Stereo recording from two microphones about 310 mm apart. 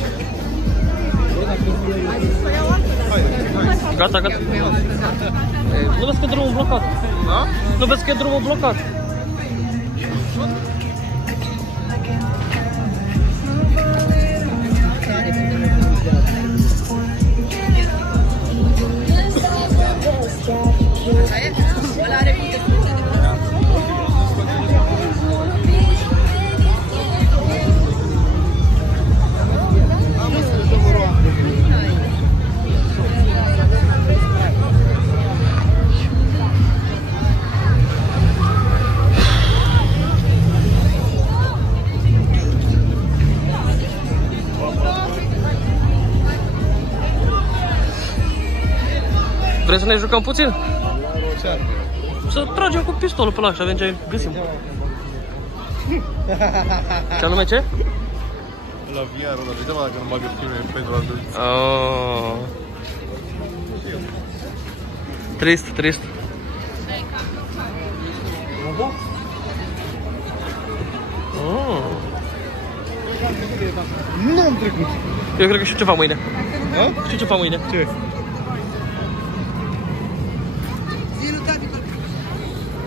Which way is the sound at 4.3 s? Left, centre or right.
Right.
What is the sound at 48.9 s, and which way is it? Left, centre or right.
Music, right.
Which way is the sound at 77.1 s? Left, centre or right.
Centre.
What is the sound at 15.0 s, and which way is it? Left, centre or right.
Music, right.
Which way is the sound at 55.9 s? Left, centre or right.
Right.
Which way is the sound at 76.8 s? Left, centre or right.
Right.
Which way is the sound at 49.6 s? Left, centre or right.
Centre.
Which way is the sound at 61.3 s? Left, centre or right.
Centre.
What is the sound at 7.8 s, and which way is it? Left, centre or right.
Speech, centre.